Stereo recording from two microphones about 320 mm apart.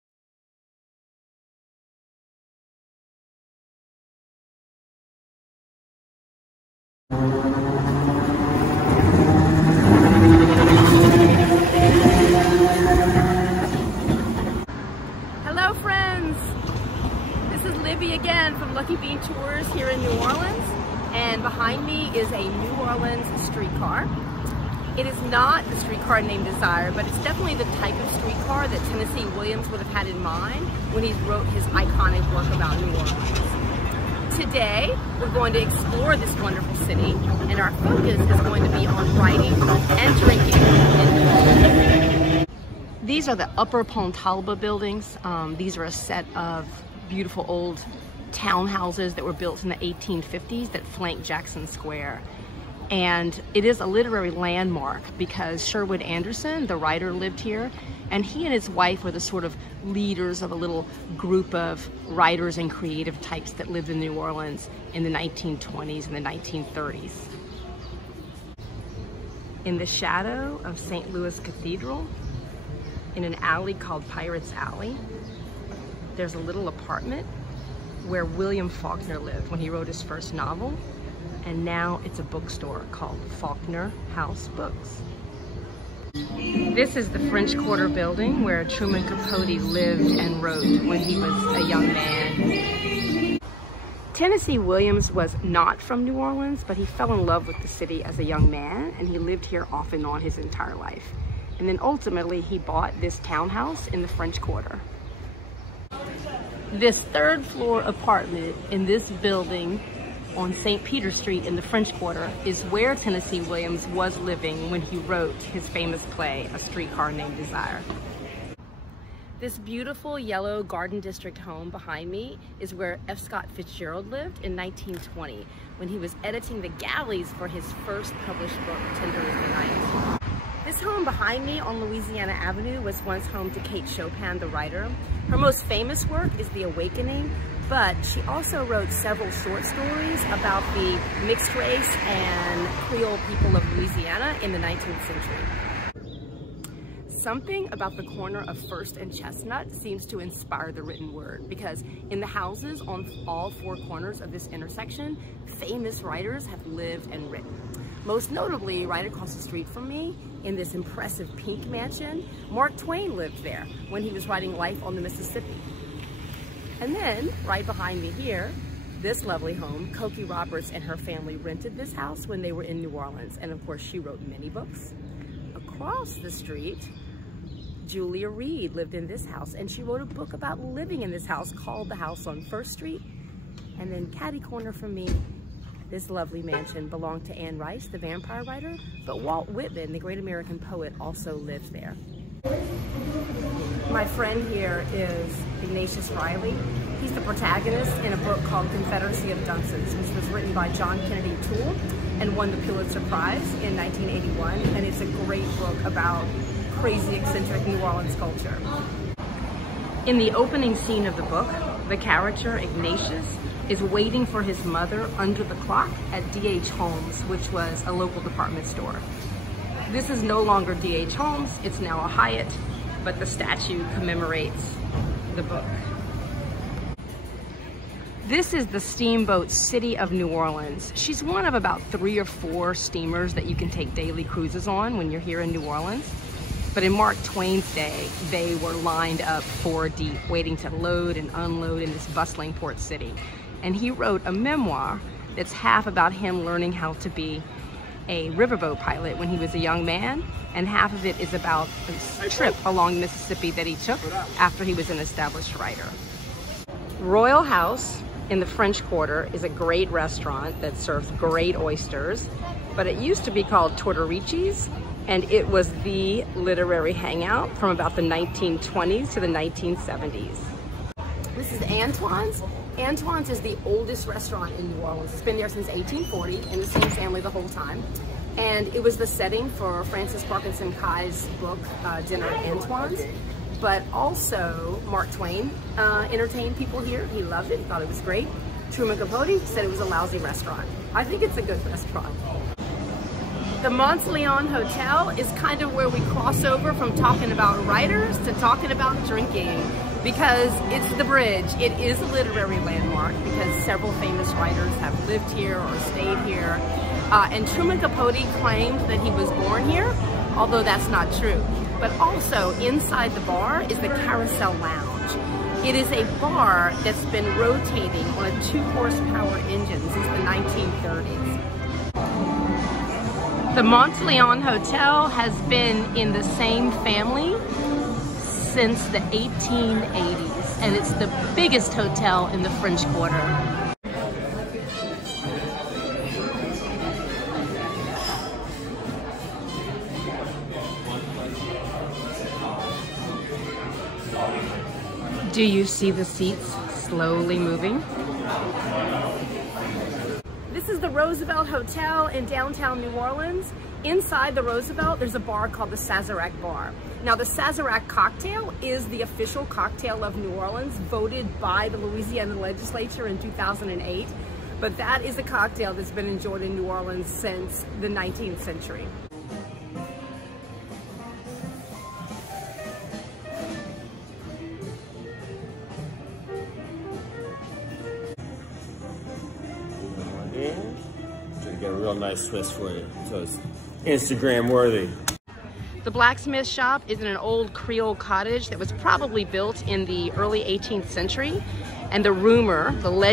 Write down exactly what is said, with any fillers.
Hello friends, this is Libby again from Lucky Bean Tours here in New Orleans, and behind me is a New Orleans streetcar. It is not the streetcar named Desire, but it's definitely the type of streetcar that Tennessee Williams would have had in mind when he wrote his iconic work about New Orleans. Today, we're going to explore this wonderful city, and our focus is going to be on writing and drinking in New Orleans. These are the Upper Pontalba buildings. Um, these are a set of beautiful old townhouses that were built in the eighteen fifties that flank Jackson Square. And it is a literary landmark because Sherwood Anderson, the writer, lived here, and he and his wife were the sort of leaders of a little group of writers and creative types that lived in New Orleans in the nineteen twenties and the nineteen thirties. In the shadow of Saint Louis Cathedral, in an alley called Pirates Alley, there's a little apartment where William Faulkner lived when he wrote his first novel, and now it's a bookstore called Faulkner House Books. This is the French Quarter building where Truman Capote lived and wrote when he was a young man. Tennessee Williams was not from New Orleans, but he fell in love with the city as a young man, and he lived here off and on his entire life. And then ultimately he bought this townhouse in the French Quarter. This third floor apartment in this building on Saint Peter Street in the French Quarter is where Tennessee Williams was living when he wrote his famous play, A Streetcar Named Desire. This beautiful yellow Garden District home behind me is where F. Scott Fitzgerald lived in nineteen twenty when he was editing the galleys for his first published book, Tender is the Night. This home behind me on Louisiana Avenue was once home to Kate Chopin, the writer. Her most famous work is The Awakening, but she also wrote several short stories about the mixed race and Creole people of Louisiana in the nineteenth century. Something about the corner of First and Chestnut seems to inspire the written word, because in the houses on all four corners of this intersection, famous writers have lived and written. Most notably, right across the street from me, in this impressive pink mansion, Mark Twain lived there when he was writing Life on the Mississippi. And then, right behind me here, this lovely home, Cokie Roberts and her family rented this house when they were in New Orleans, and of course she wrote many books. Across the street, Julia Reed lived in this house, and she wrote a book about living in this house called The House on First Street. And then catty corner from me, this lovely mansion belonged to Anne Rice, the vampire writer, but Walt Whitman, the great American poet, also lived there. My friend here is Ignatius Reilly. He's the protagonist in a book called Confederacy of Dunces, which was written by John Kennedy Toole and won the Pulitzer Prize in nineteen eighty-one, and it's a great book about crazy, eccentric New Orleans culture. In the opening scene of the book, the character, Ignatius, is waiting for his mother under the clock at D H Holmes, which was a local department store. This is no longer D H Holmes, it's now a Hyatt, but the statue commemorates the book. This is the steamboat City of New Orleans. She's one of about three or four steamers that you can take daily cruises on when you're here in New Orleans. But in Mark Twain's day, they were lined up four deep, waiting to load and unload in this bustling port city. And he wrote a memoir that's half about him learning how to be a riverboat pilot when he was a young man, and half of it is about a trip along Mississippi that he took after he was an established writer. Royal House in the French Quarter is a great restaurant that serves great oysters, but it used to be called Tortorici's, and it was the literary hangout from about the nineteen twenties to the nineteen seventies. This is Antoine's. Antoine's is the oldest restaurant in New Orleans. It's been there since eighteen forty, in the same family the whole time. And it was the setting for Francis Parkinson Kai's book, uh, Dinner at Antoine's. But also, Mark Twain uh, entertained people here. He loved it, he thought it was great. Truman Capote said it was a lousy restaurant. I think it's a good restaurant. The Monteleone Hotel is kind of where we cross over from talking about writers to talking about drinking, because it's the bridge. It is a literary landmark because several famous writers have lived here or stayed here. Uh, and Truman Capote claimed that he was born here, although that's not true. But also inside the bar is the Carousel Lounge. It is a bar that's been rotating on a two horsepower engine since the nineteen thirties. The Monteleone Hotel has been in the same family since the eighteen eighties, and it's the biggest hotel in the French Quarter. Do you see the seats slowly moving? This is the Roosevelt Hotel in downtown New Orleans. Inside the Roosevelt, there's a bar called the Sazerac Bar. Now, the Sazerac cocktail is the official cocktail of New Orleans, voted by the Louisiana legislature in two thousand eight. But that is a cocktail that's been enjoyed in New Orleans since the nineteenth century. Get a real nice twist for you, so it's Instagram worthy. The blacksmith shop is in an old Creole cottage that was probably built in the early eighteenth century, and the rumor, the legend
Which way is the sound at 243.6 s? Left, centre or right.
Centre.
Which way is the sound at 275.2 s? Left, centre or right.
Centre.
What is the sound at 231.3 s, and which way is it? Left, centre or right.
Speech, centre.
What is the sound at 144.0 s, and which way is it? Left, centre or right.
Speech, centre.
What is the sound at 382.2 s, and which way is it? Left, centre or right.
Speech, centre.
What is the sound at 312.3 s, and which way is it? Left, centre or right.
Speech, centre.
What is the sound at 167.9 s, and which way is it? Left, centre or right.
Speech, right.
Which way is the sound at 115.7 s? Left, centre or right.
Centre.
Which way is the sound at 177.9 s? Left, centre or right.
Centre.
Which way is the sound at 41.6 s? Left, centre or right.
Right.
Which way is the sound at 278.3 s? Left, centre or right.
Centre.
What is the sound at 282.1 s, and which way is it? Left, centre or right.
A woman's voice, centre.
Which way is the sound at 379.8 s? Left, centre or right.
Centre.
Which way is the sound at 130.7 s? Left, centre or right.
Centre.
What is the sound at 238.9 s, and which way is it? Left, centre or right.
Speech, centre.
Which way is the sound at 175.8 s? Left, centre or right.
Centre.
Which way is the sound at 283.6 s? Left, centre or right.
Centre.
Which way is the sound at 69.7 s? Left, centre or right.
Centre.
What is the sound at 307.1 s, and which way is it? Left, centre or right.
Speech, centre.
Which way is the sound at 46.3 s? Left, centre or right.
Centre.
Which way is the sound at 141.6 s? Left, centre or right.
Right.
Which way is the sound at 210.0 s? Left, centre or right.
Centre.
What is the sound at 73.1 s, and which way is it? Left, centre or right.
Speech, centre.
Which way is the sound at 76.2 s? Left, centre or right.
Centre.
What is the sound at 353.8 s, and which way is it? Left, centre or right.
Speech, centre.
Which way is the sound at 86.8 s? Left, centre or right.
Centre.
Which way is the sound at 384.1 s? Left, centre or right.
Centre.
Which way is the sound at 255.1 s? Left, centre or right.
Centre.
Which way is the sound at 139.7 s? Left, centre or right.
Right.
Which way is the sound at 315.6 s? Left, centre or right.
Centre.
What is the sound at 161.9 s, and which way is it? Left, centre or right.
Speech, centre.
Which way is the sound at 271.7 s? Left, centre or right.
Centre.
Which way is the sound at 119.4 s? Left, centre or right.
Centre.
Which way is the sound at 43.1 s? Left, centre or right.
Centre.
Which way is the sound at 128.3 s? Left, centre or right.
Right.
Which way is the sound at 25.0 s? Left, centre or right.
Centre.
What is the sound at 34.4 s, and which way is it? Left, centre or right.
Speech, centre.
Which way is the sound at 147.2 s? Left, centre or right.
Centre.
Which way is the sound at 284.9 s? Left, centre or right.
Centre.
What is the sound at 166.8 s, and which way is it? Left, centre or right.
Speech, centre.